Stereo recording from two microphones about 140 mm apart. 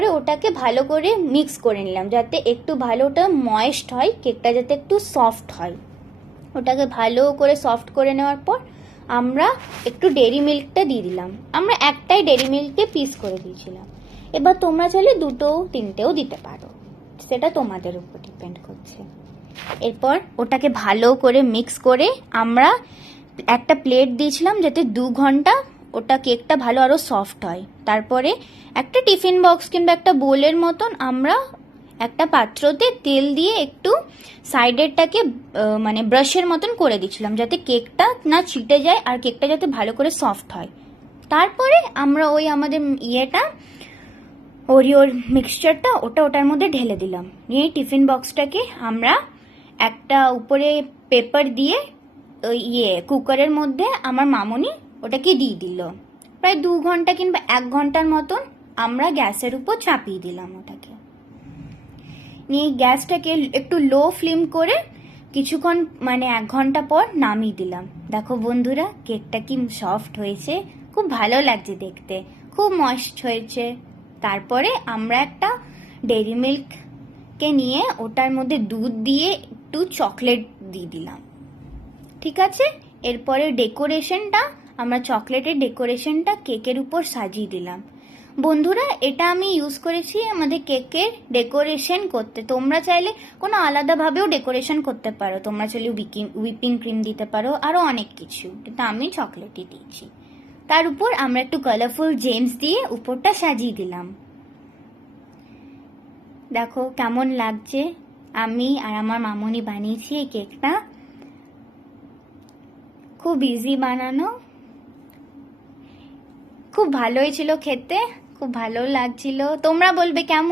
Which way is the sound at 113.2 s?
10° right (ahead or behind).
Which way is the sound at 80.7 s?
15° right (ahead or behind).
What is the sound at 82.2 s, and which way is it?
A woman's voice, 10° right (ahead or behind).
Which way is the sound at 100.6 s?
15° right (ahead or behind).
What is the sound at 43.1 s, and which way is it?
A woman's voice, 15° right (ahead or behind).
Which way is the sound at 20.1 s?
5° right (ahead or behind).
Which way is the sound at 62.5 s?
15° right (ahead or behind).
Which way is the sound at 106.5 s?
10° right (ahead or behind).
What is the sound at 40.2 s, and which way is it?
A woman's voice, centre (ahead or behind).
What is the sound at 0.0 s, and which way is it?
A woman's voice, centre (ahead or behind).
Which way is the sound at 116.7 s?
10° right (ahead or behind).